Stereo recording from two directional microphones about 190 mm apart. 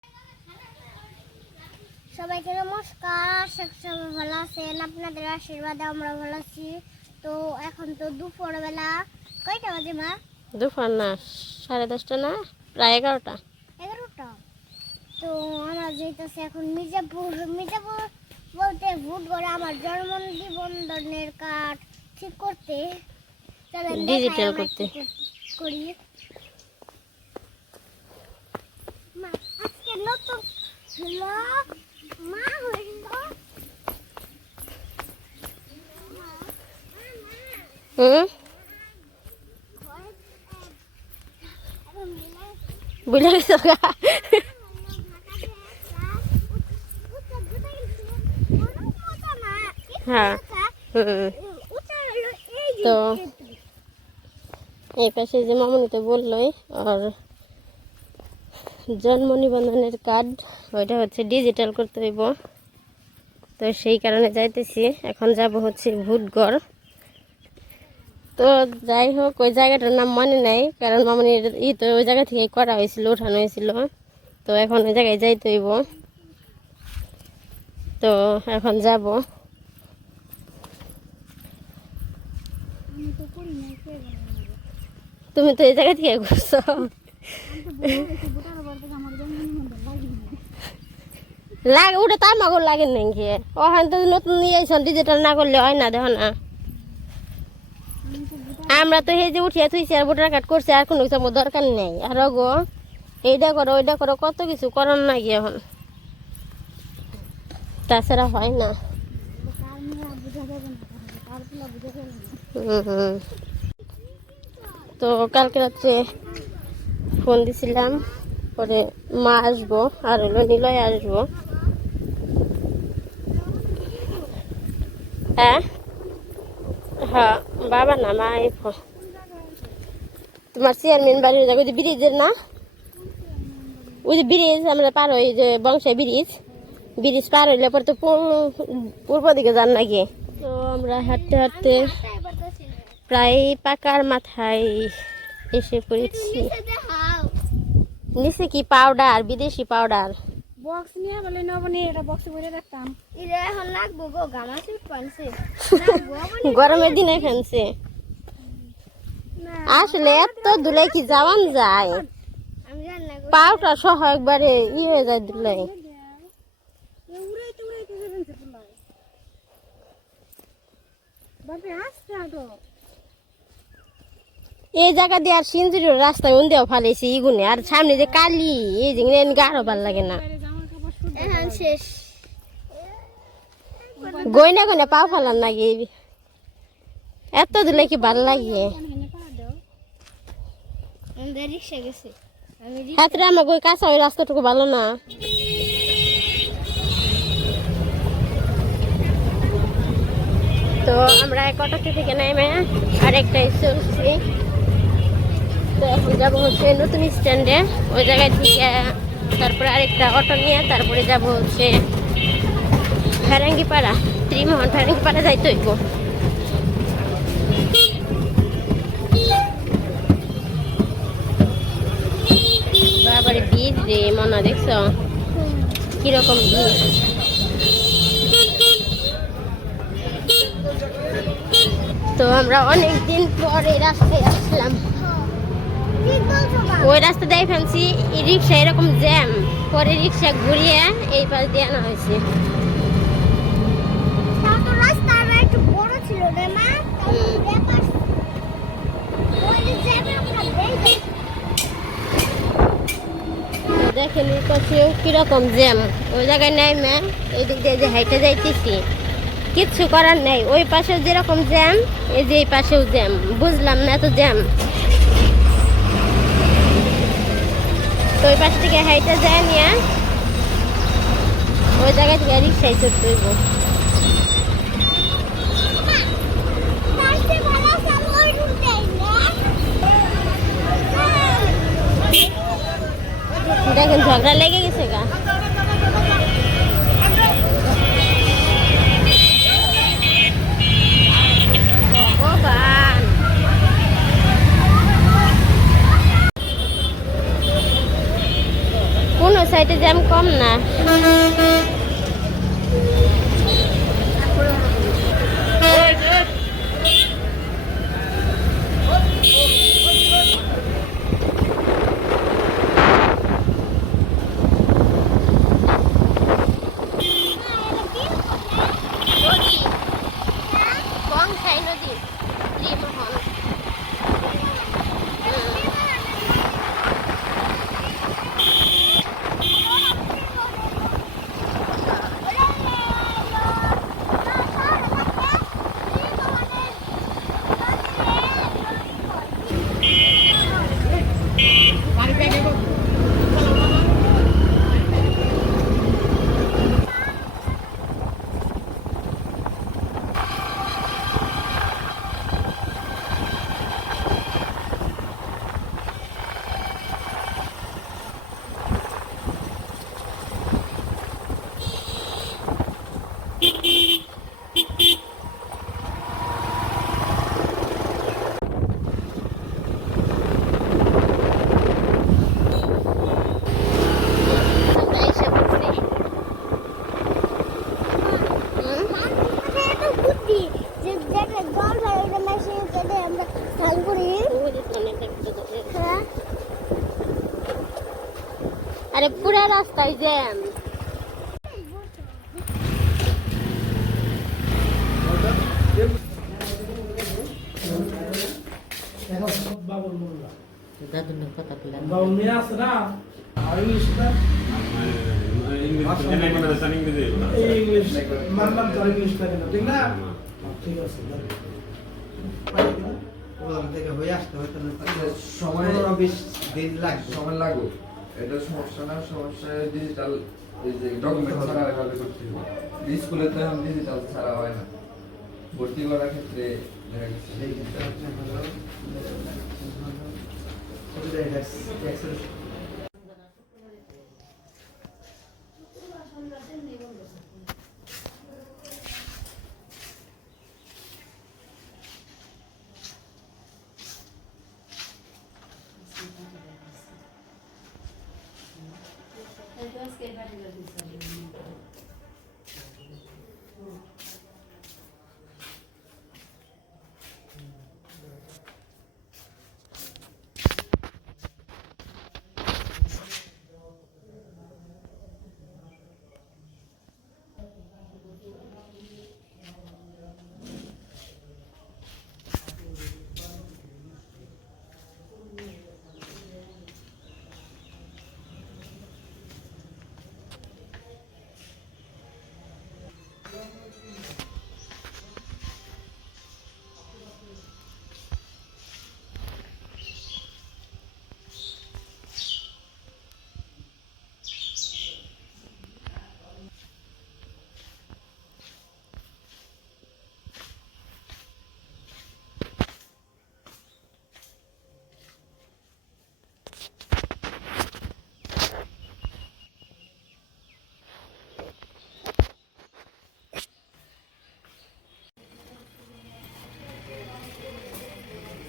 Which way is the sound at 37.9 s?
15° right (ahead or behind).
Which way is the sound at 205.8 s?
15° right (ahead or behind).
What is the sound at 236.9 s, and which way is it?
A woman's voice, 5° left (ahead or behind).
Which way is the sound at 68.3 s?
15° right (ahead or behind).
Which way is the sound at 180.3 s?
25° right (ahead or behind).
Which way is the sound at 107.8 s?
10° right (ahead or behind).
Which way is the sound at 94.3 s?
25° right (ahead or behind).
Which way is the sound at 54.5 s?
10° right (ahead or behind).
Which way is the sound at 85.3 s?
15° right (ahead or behind).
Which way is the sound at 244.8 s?
55° left (ahead or behind).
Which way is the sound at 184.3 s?
20° right (ahead or behind).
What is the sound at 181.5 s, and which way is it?
Music, 60° right (ahead or behind).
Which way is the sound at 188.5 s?
15° right (ahead or behind).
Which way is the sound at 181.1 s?
55° right (ahead or behind).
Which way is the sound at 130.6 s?
15° right (ahead or behind).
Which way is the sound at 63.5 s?
10° right (ahead or behind).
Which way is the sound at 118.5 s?
15° right (ahead or behind).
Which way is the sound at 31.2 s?
15° right (ahead or behind).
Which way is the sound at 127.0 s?
5° right (ahead or behind).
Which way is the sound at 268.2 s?
10° right (ahead or behind).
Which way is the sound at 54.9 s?
25° right (ahead or behind).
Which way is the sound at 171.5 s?
10° right (ahead or behind).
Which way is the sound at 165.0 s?
20° right (ahead or behind).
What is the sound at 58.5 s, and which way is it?
Speech, 30° right (ahead or behind).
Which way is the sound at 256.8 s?
20° right (ahead or behind).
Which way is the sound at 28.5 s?
10° right (ahead or behind).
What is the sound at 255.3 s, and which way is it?
Speech, 20° right (ahead or behind).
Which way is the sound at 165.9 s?
25° right (ahead or behind).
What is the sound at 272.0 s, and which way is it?
A woman's voice, 15° right (ahead or behind).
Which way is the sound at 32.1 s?
5° right (ahead or behind).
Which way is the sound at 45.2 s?
5° right (ahead or behind).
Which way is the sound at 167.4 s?
30° right (ahead or behind).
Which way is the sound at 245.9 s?
40° left (ahead or behind).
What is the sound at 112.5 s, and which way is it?
A woman's voice, 20° right (ahead or behind).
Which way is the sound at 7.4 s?
5° right (ahead or behind).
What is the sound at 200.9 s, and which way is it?
Speech, 15° right (ahead or behind).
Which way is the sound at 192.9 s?
25° right (ahead or behind).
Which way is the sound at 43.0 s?
10° right (ahead or behind).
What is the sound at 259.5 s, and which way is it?
A woman's voice, 5° right (ahead or behind).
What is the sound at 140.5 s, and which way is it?
Speech, 35° right (ahead or behind).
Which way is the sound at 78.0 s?
5° right (ahead or behind).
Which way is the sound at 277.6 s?
30° right (ahead or behind).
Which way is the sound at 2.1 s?
15° right (ahead or behind).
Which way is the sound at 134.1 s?
30° right (ahead or behind).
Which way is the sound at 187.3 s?
15° right (ahead or behind).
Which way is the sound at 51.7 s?
35° right (ahead or behind).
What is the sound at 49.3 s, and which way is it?
Dog, 15° right (ahead or behind).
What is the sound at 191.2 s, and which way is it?
A woman's voice, 40° right (ahead or behind).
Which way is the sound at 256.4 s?
5° right (ahead or behind).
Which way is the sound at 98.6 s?
5° right (ahead or behind).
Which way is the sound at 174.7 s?
25° right (ahead or behind).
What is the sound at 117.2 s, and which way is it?
A woman's voice, 10° right (ahead or behind).